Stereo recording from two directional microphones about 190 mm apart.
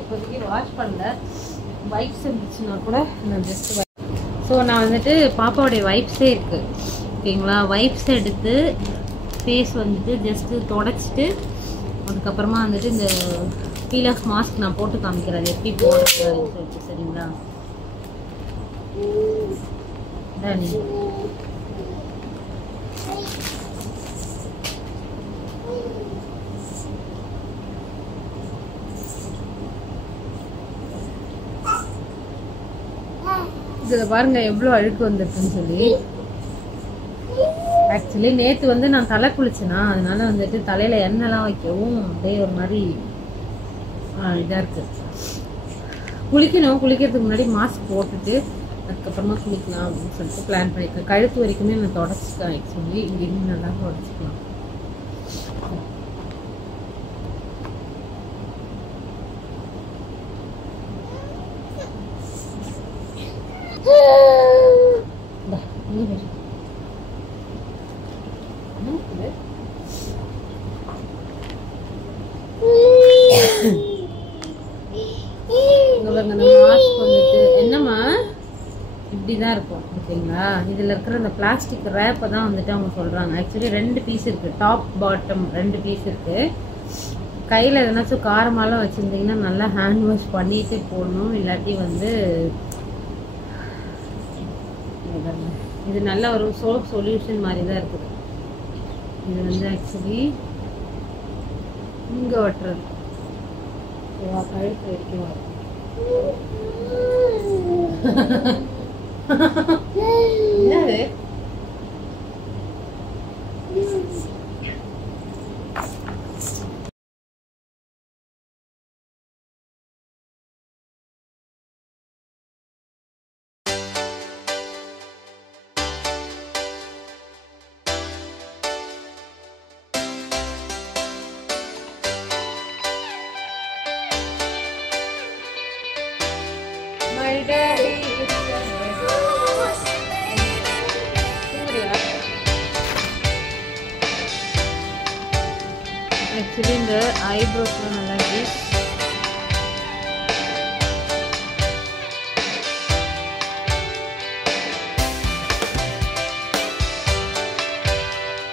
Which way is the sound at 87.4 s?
15° left (ahead or behind).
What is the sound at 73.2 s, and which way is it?
Wail, 10° left (ahead or behind).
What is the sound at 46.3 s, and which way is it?
A woman's voice, 15° left (ahead or behind).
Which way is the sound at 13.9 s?
10° left (ahead or behind).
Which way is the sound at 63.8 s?
30° left (ahead or behind).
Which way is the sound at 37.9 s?
15° left (ahead or behind).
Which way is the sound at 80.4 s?
15° left (ahead or behind).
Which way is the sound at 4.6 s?
10° left (ahead or behind).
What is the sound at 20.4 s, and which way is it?
A woman's voice, 10° left (ahead or behind).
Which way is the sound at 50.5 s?
15° left (ahead or behind).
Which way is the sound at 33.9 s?
5° left (ahead or behind).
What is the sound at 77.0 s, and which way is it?
Baby cry, 20° left (ahead or behind).